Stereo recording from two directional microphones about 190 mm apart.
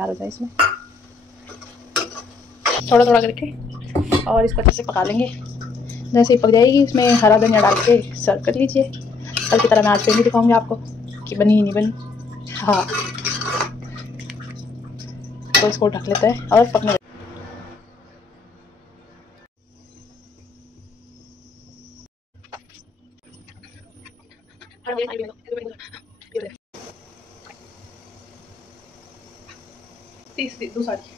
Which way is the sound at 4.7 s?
10° left (ahead or behind).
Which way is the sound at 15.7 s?
20° left (ahead or behind).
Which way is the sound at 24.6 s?
Centre (ahead or behind).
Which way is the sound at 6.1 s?
20° left (ahead or behind).